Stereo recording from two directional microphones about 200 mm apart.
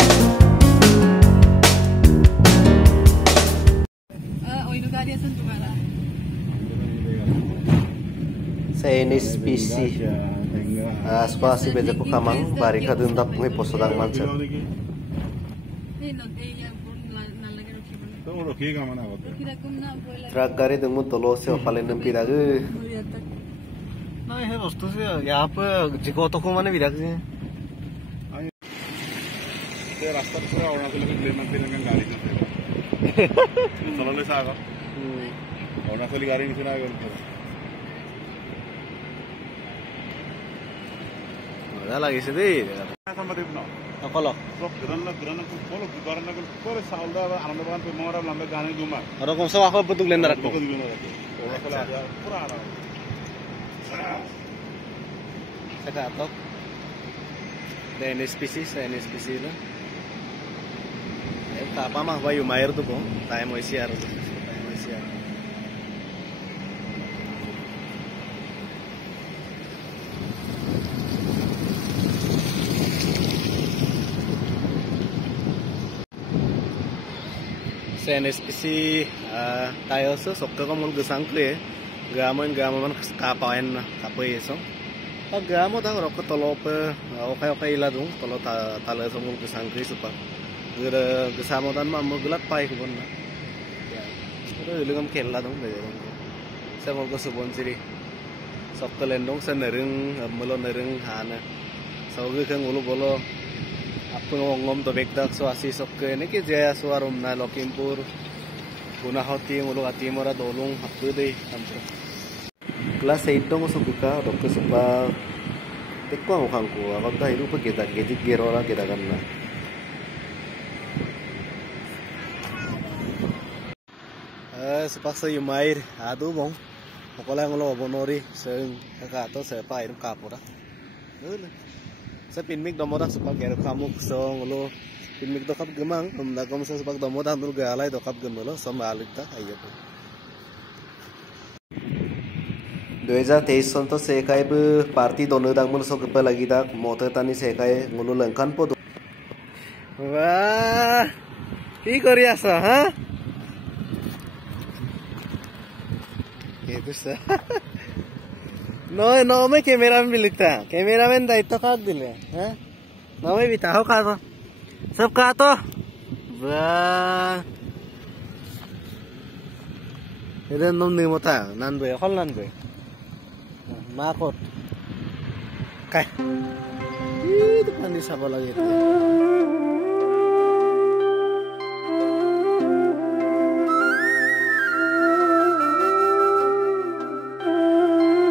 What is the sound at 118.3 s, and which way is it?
Speech, 5° left (ahead or behind).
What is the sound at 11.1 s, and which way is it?
Speech, 5° left (ahead or behind).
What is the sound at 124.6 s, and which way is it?
A man's voice, centre (ahead or behind).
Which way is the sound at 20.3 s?
10° left (ahead or behind).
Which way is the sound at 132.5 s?
Centre (ahead or behind).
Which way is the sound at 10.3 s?
45° right (ahead or behind).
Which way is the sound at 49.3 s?
5° right (ahead or behind).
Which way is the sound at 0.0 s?
Centre (ahead or behind).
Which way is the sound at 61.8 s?
10° right (ahead or behind).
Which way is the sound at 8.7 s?
5° left (ahead or behind).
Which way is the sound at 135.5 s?
10° right (ahead or behind).